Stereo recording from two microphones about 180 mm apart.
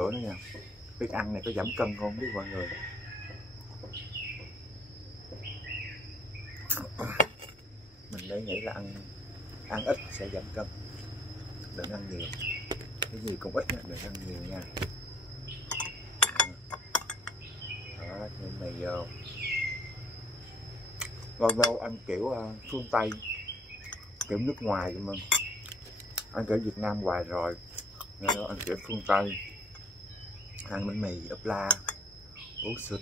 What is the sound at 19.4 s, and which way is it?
Bird, 65° right (ahead or behind).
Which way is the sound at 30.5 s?
5° right (ahead or behind).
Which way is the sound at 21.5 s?
5° right (ahead or behind).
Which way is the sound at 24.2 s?
5° right (ahead or behind).